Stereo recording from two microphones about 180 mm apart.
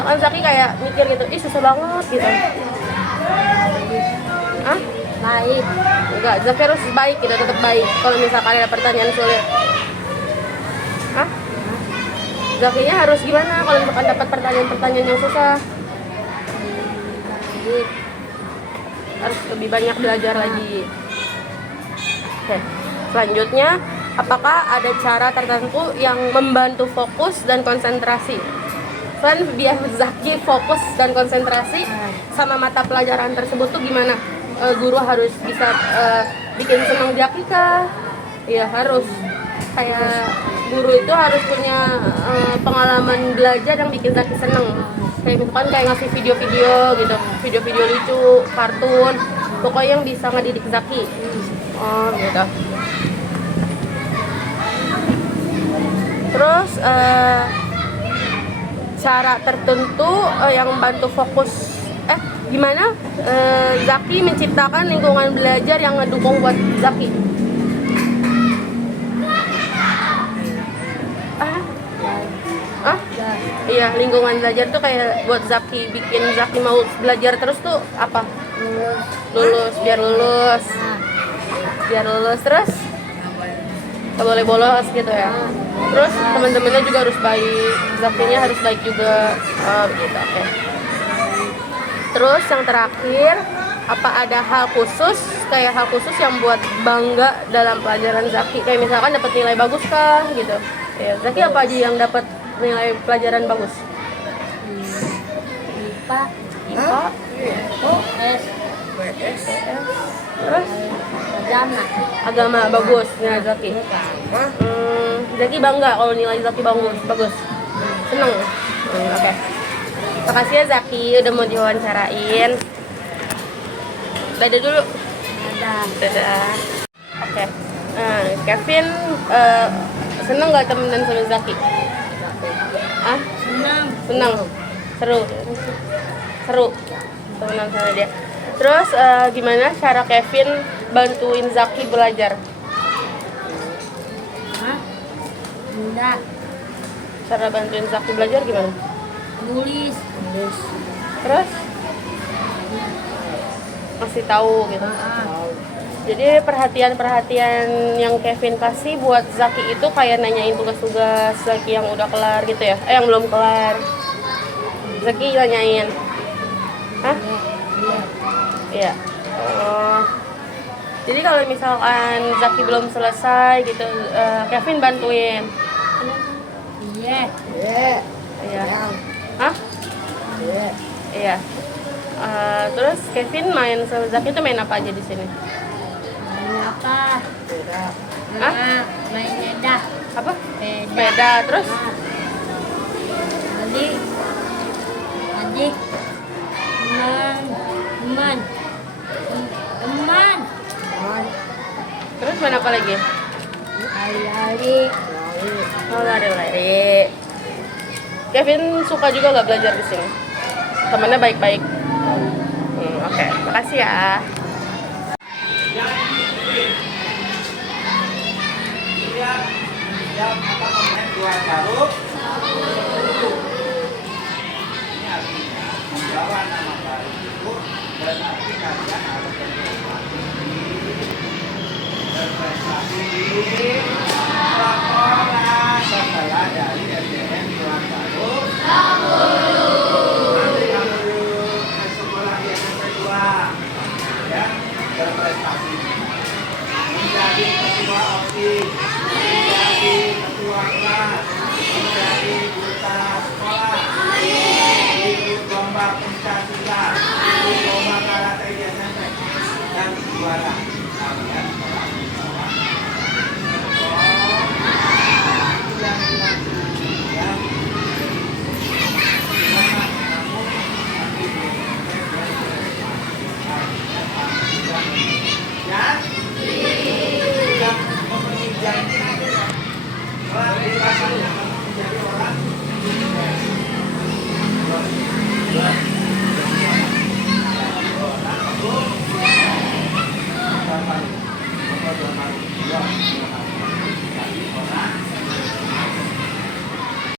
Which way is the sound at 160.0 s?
Centre (ahead or behind).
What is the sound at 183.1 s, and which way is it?
A woman's voice, centre (ahead or behind).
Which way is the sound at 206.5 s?
15° left (ahead or behind).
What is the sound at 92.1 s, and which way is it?
A woman's voice, 15° left (ahead or behind).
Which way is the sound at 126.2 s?
15° left (ahead or behind).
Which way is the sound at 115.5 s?
5° left (ahead or behind).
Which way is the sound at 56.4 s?
15° left (ahead or behind).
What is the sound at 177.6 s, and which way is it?
Speech, 25° right (ahead or behind).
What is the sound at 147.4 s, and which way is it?
A woman's voice, centre (ahead or behind).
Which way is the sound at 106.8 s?
60° right (ahead or behind).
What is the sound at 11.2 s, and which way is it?
Speech, 15° left (ahead or behind).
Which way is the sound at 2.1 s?
10° left (ahead or behind).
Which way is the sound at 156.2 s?
Centre (ahead or behind).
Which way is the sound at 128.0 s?
5° left (ahead or behind).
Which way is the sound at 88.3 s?
5° left (ahead or behind).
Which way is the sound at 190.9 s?
Centre (ahead or behind).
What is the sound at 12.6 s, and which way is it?
Speech, 15° left (ahead or behind).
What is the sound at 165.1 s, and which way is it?
Speech, centre (ahead or behind).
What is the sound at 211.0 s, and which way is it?
Speech, centre (ahead or behind).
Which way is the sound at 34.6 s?
15° left (ahead or behind).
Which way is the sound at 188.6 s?
55° right (ahead or behind).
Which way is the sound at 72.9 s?
10° left (ahead or behind).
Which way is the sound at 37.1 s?
10° left (ahead or behind).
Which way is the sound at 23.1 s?
15° left (ahead or behind).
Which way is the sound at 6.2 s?
15° left (ahead or behind).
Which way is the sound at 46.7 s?
10° left (ahead or behind).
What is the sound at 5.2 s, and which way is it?
A child's voice, 20° right (ahead or behind).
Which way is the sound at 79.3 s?
10° left (ahead or behind).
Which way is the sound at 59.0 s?
20° left (ahead or behind).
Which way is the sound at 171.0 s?
15° left (ahead or behind).